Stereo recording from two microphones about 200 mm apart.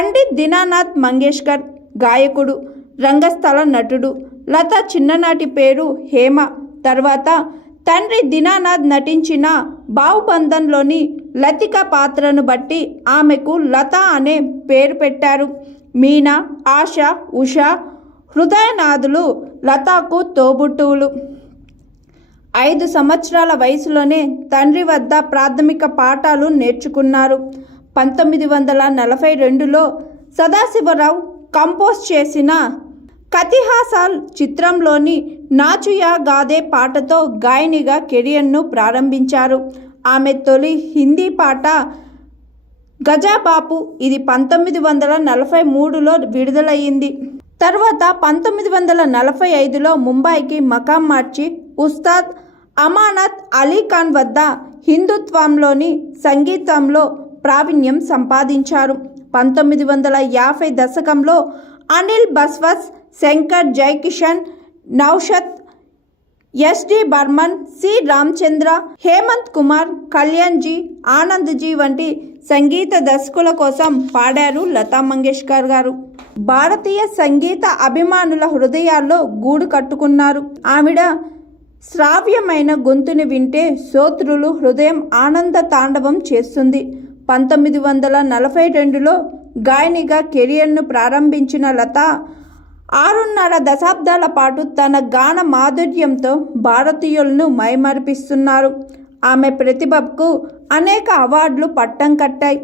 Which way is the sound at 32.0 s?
15° right (ahead or behind).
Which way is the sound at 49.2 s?
15° right (ahead or behind).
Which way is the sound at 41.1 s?
15° right (ahead or behind).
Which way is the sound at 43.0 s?
15° right (ahead or behind).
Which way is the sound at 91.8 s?
15° right (ahead or behind).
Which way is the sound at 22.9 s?
15° right (ahead or behind).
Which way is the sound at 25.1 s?
15° right (ahead or behind).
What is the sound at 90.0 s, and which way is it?
A woman's voice, 15° right (ahead or behind).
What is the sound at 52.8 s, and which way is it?
A woman's voice, 15° right (ahead or behind).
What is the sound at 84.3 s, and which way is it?
A woman's voice, 15° right (ahead or behind).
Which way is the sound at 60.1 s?
15° right (ahead or behind).